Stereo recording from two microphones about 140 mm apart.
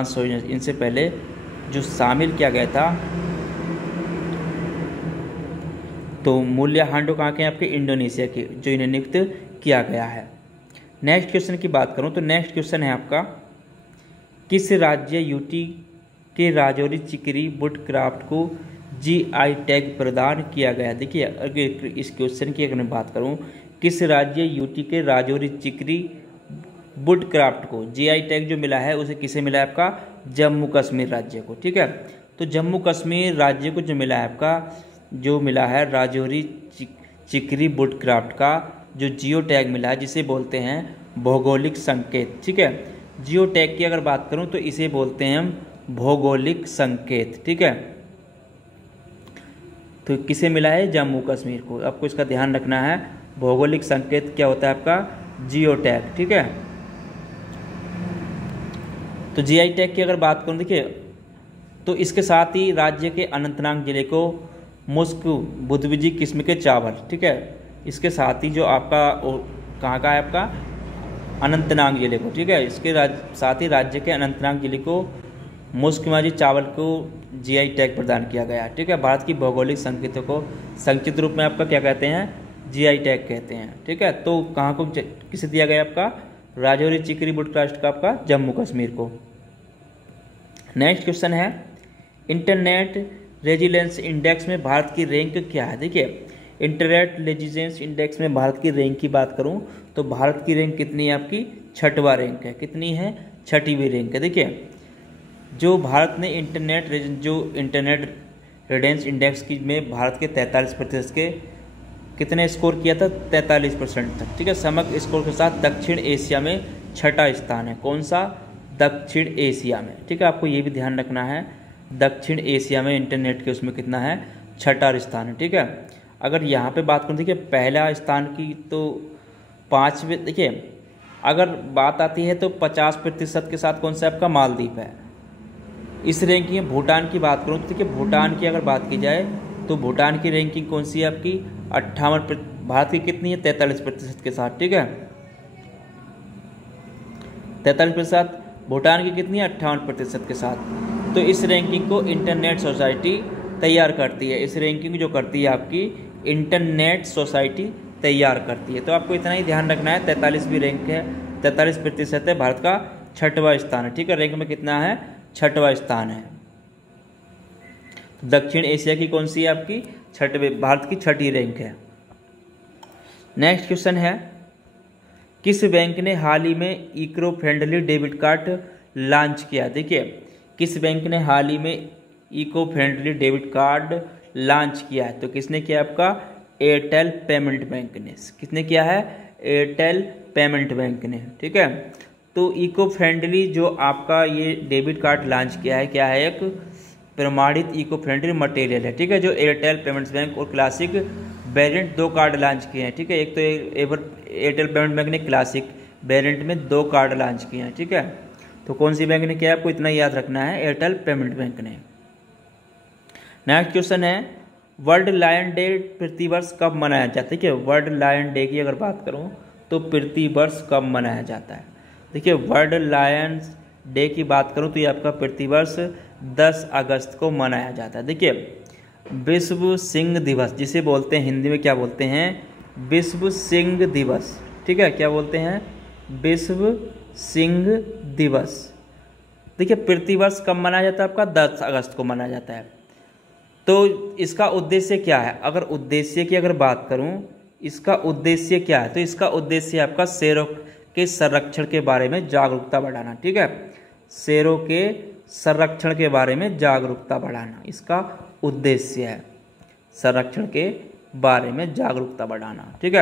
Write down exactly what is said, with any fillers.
इनसे पहले जो शामिल किया गया था। तो मूल्य हांडो कहाँ के? आपके इंडोनेशिया के, जो इन्हें नियुक्त किया गया है। नेक्स्ट क्वेश्चन की बात करूं तो नेक्स्ट क्वेश्चन है आपका, किस राज्य यूटी के राजौरी चिकरी वुड क्राफ्ट को जीआई टैग प्रदान किया गया? देखिए अगर इस क्वेश्चन की अगर मैं बात करूं, किस राज्य यूटी के राजौरी चिकरी वुड क्राफ्ट को जीआई टैग जो मिला है उसे किसे मिला है? आपका जम्मू कश्मीर राज्य को। ठीक है, तो जम्मू कश्मीर राज्य को जो मिला है आपका जो मिला है राजौरी चिकरी वुड क्राफ्ट का जो जियो टैग मिला है, जिसे बोलते हैं भौगोलिक संकेत। ठीक है, जियो टैग की अगर बात करूं तो इसे बोलते हैं हम भौगोलिक संकेत। ठीक है, तो किसे मिला है? जम्मू कश्मीर को। आपको इसका ध्यान रखना है, भौगोलिक संकेत क्या होता है? आपका जियो टैग। ठीक है, तो जीआई टैग की अगर बात करूं देखिए तो इसके साथ ही राज्य के अनंतनाग जिले को मुस्क बुधविजी किस्म के चावल, ठीक है, इसके साथ ही जो आपका कहाँ का है? आपका अनंतनाग जिले को। ठीक है, इसके राज, साथ ही राज्य के अनंतनाग जिले को मुस्कमाजी चावल को जीआई टैग प्रदान किया गया। ठीक है, भारत की भौगोलिक संकेतों को संक्षिप्त रूप में आपका क्या कहते हैं? जीआई टैग कहते हैं। ठीक है, तो कहाँ को किसे दिया गया? आपका राजौरी चिकरी वुड क्राफ्ट का आपका जम्मू कश्मीर को। नेक्स्ट क्वेश्चन है, इंटरनेट रेजिलेंस इंडेक्स में भारत की रैंक क्या है? देखिए इंटरनेट रेजिलेंस इंडेक्स में भारत की रैंक की बात करूं तो भारत की रैंक कितनी है? आपकी छठवां रैंक है। कितनी है? छठवीं रैंक है। देखिए जो भारत ने इंटरनेट जो इंटरनेट रेजिलेंस इंडेक्स की में भारत के तैंतालीस प्रतिशत के कितने स्कोर किया था? तैंतालीस परसेंट तक। ठीक है, समग्र स्कोर के साथ दक्षिण एशिया में छठा स्थान है। कौन सा? दक्षिण एशिया में। ठीक है, आपको ये भी ध्यान रखना है, दक्षिण एशिया में इंटरनेट के उसमें कितना है? छठा स्थान है। ठीक है, अगर यहाँ पे बात करूँ देखिए पहला स्थान की तो पाँचवें, देखिए अगर बात आती है तो पचास प्रतिशत के साथ कौन सा आपका? मालदीव है। इस रैंकिंग में भूटान की बात करूँ तो देखिए भूटान की अगर बात की जाए तो भूटान की रैंकिंग कौन सी है? आपकी अट्ठावन, भारत की कितनी है? तैंतालीस प्रतिशत के साथ। ठीक है, तैंतालीस प्रतिशत, भूटान की कितनी है? अट्ठावन प्रतिशत के साथ। तो इस रैंकिंग को इंटरनेट सोसाइटी तैयार करती है। इस रैंकिंग जो करती है आपकी इंटरनेट सोसाइटी तैयार करती है। तो आपको इतना ही ध्यान रखना है, तैंतालीसवीं रैंक है, तैंतालीस प्रतिशत है, भारत का छठवां स्थान है। ठीक है, रैंक में कितना है? छठवां स्थान है। दक्षिण एशिया की कौन सी है? आपकी छठवें, भारत की छठी रैंक है। नेक्स्ट क्वेश्चन है, किस बैंक ने हाल ही में eco friendly debit card launch किया? देखिए किस बैंक ने हाल ही में eco friendly debit card launch किया है? तो किसने किया? आपका एयरटेल पेमेंट बैंक ने। किसने किया है? एयरटेल पेमेंट बैंक ने। ठीक है, तो इको फ्रेंडली जो आपका ये डेबिट कार्ड लॉन्च किया है क्या है? एक प्रमाणित इको फ्रेंडली मटेरियल है। ठीक है, जो एयरटेल पेमेंट्स बैंक और क्लासिक वेरिएंट दो कार्ड लॉन्च किए हैं। ठीक है, एक तो एयरटेल पेमेंट बैंक ने क्लासिक वेरिएंट में दो कार्ड लॉन्च किए हैं। ठीक है, तो कौन सी बैंक ने किया? आपको इतना याद रखना है, एयरटेल पेमेंट बैंक ने। नेक्स्ट क्वेश्चन है, वर्ल्ड लायन डे प्रतिवर्ष कब मनाया जाता है? देखिए वर्ल्ड लायन डे की अगर बात करूं तो प्रतिवर्ष कब मनाया जाता है? देखिए वर्ल्ड लायन डे की बात करूं तो ये आपका प्रतिवर्ष दस अगस्त को मनाया जाता है। देखिए विश्व सिंह दिवस जिसे बोलते हैं, हिंदी में क्या बोलते हैं? विश्व सिंह दिवस। ठीक है, क्या बोलते हैं? विश्व सिंह दिवस। देखिए प्रतिवर्ष कब मनाया जाता है? आपका दस अगस्त को मनाया जाता है। तो इसका उद्देश्य क्या है? अगर उद्देश्य की अगर बात करूं, इसका उद्देश्य क्या है? तो इसका उद्देश्य आपका शेरों के संरक्षण के बारे में जागरूकता बढ़ाना। ठीक है, शेरों के संरक्षण के बारे में जागरूकता बढ़ाना इसका उद्देश्य है, संरक्षण के बारे में जागरूकता बढ़ाना। ठीक है।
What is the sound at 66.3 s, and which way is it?
A man's voice, 15° left (ahead or behind).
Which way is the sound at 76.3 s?
20° left (ahead or behind).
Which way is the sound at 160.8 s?
20° left (ahead or behind).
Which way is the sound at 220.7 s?
10° left (ahead or behind).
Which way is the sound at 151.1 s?
40° right (ahead or behind).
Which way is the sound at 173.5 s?
25° left (ahead or behind).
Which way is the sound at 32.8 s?
25° left (ahead or behind).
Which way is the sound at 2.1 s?
35° right (ahead or behind).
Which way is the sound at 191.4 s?
25° left (ahead or behind).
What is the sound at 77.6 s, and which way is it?
Speech, 20° left (ahead or behind).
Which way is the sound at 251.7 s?
20° left (ahead or behind).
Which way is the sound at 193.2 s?
20° left (ahead or behind).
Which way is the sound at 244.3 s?
20° left (ahead or behind).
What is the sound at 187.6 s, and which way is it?
A man's voice, 20° left (ahead or behind).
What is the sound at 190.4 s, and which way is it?
A man's voice, centre (ahead or behind).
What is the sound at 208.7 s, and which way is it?
Mantra, 20° left (ahead or behind).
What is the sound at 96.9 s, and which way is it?
A man's voice, 20° left (ahead or behind).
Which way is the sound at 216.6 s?
20° left (ahead or behind).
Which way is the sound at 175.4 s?
25° left (ahead or behind).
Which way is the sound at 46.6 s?
25° left (ahead or behind).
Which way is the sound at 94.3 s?
20° left (ahead or behind).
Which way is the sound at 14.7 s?
20° left (ahead or behind).